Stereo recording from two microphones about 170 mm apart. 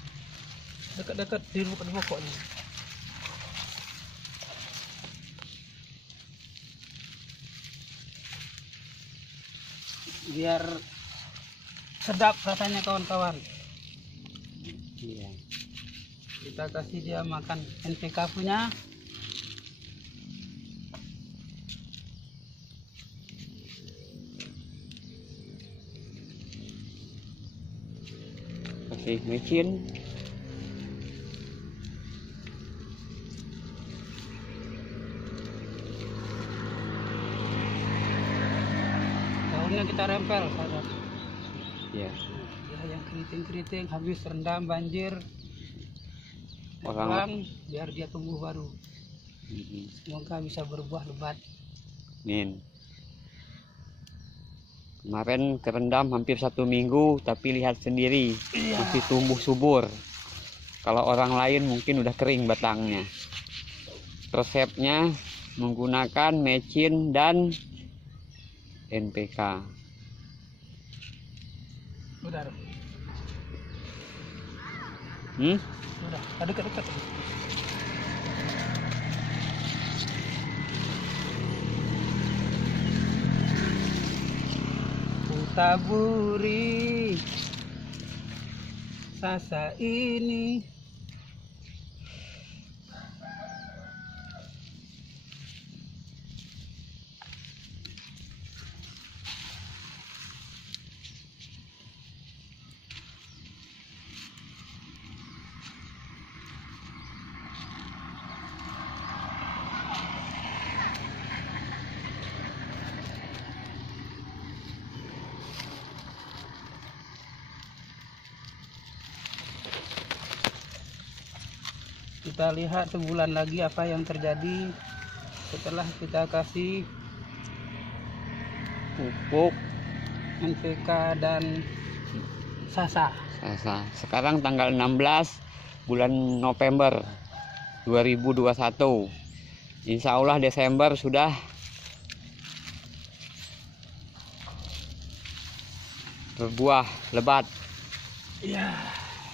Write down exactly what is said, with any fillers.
Dekat-dekat di pokok ni. Biar sedap rasanya kawan-kawan. Iya. Kita kasih dia makan N P K punya. Kasih micin. Daunnya kita rempel saja. Ya. Ya, yang keriting-keriting habis rendam banjir. Orang biar dia tumbuh baru. Mm-hmm. Semoga bisa berbuah lebat. Amin. Kemarin kerendam hampir satu minggu, tapi lihat sendiri iya. Masih tumbuh subur. Kalau orang lain mungkin udah kering batangnya. Resepnya menggunakan mecin dan N P K. Udah. Hmm? Udah, dekat-dekat. Taburi sasa ini kita lihat sebulan lagi apa yang terjadi setelah kita kasih pupuk N P K dan Sasa. Sasa. Sekarang tanggal enam belas bulan November dua ribu dua puluh satu. Insya Allah Desember sudah berbuah lebat. Ya.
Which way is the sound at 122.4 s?
15° right (ahead or behind).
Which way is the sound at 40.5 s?
35° left (ahead or behind).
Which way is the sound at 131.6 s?
50° left (ahead or behind).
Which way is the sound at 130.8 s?
15° right (ahead or behind).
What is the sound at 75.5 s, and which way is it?
Speech, 20° left (ahead or behind).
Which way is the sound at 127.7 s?
45° left (ahead or behind).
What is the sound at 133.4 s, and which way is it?
Speech, centre (ahead or behind).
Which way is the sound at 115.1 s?
40° left (ahead or behind).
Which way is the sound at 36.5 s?
20° left (ahead or behind).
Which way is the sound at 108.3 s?
20° left (ahead or behind).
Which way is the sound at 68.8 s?
10° right (ahead or behind).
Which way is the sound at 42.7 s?
35° left (ahead or behind).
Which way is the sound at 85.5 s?
15° right (ahead or behind).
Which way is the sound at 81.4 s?
45° left (ahead or behind).